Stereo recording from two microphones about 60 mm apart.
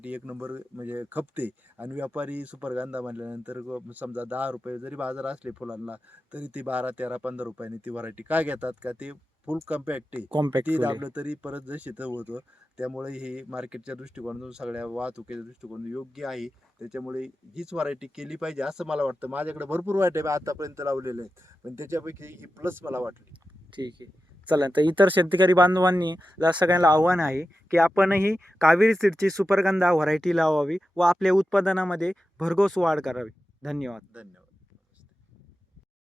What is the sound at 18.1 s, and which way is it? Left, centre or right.
Speech, centre.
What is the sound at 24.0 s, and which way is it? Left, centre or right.
Speech, right.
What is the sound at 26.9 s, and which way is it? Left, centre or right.
Speech, right.